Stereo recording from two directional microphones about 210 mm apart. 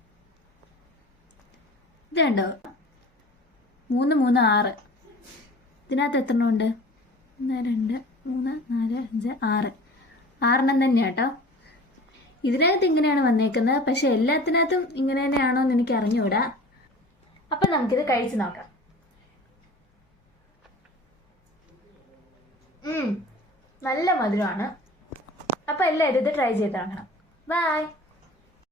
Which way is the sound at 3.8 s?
55° left (ahead or behind).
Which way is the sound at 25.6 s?
10° left (ahead or behind).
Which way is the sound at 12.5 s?
55° left (ahead or behind).